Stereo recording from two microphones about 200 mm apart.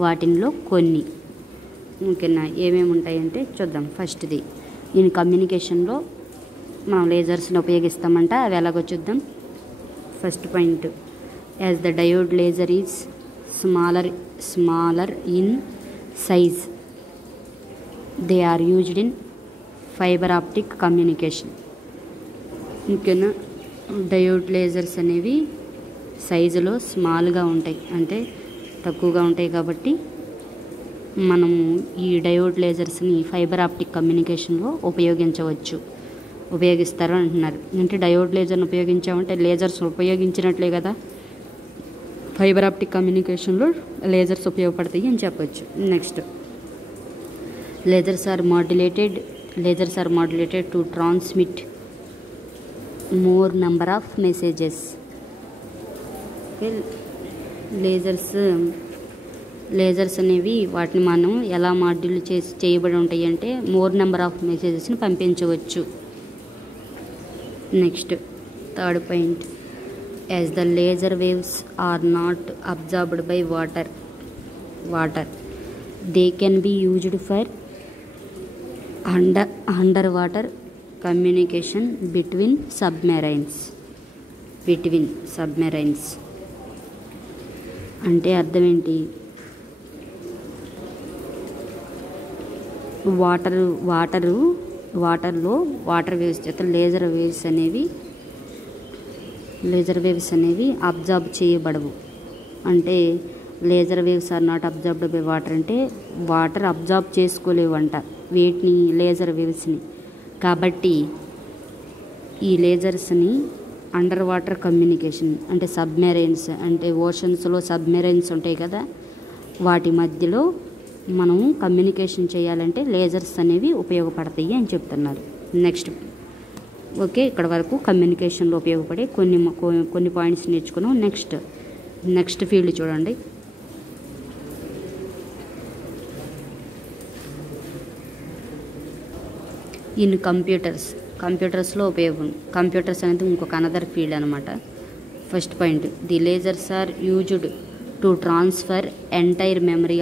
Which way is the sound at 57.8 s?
10° right (ahead or behind).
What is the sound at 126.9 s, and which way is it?
Speech, centre (ahead or behind).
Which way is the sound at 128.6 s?
10° left (ahead or behind).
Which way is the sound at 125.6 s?
Centre (ahead or behind).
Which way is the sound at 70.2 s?
Centre (ahead or behind).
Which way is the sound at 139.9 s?
5° right (ahead or behind).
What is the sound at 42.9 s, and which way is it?
A woman's voice, centre (ahead or behind).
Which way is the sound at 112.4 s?
Centre (ahead or behind).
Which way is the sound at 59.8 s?
Centre (ahead or behind).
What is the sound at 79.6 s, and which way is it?
A woman's voice, 15° left (ahead or behind).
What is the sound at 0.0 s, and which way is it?
Speech, 5° left (ahead or behind).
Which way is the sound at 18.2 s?
Centre (ahead or behind).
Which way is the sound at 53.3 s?
10° left (ahead or behind).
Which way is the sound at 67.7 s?
5° right (ahead or behind).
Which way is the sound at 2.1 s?
10° right (ahead or behind).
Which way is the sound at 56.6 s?
10° right (ahead or behind).